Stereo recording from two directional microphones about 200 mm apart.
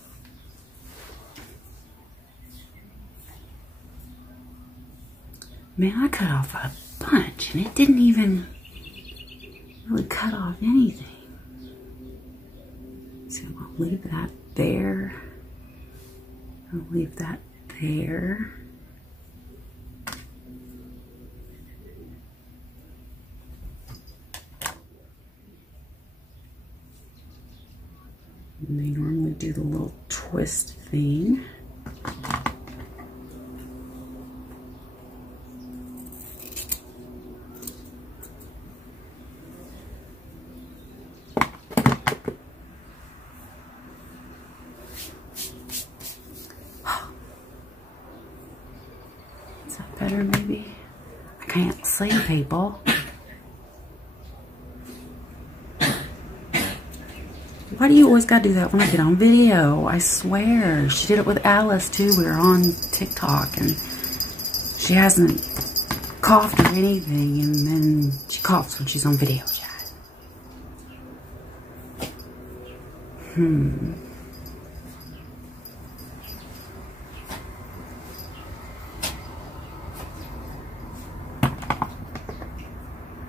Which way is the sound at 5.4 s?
10° left (ahead or behind).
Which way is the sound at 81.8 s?
10° left (ahead or behind).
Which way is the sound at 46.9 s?
15° left (ahead or behind).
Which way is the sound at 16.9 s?
10° left (ahead or behind).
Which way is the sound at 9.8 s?
15° left (ahead or behind).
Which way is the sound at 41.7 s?
10° left (ahead or behind).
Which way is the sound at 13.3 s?
15° left (ahead or behind).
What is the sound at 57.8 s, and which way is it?
Speech, 15° left (ahead or behind).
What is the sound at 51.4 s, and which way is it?
Speech, 10° left (ahead or behind).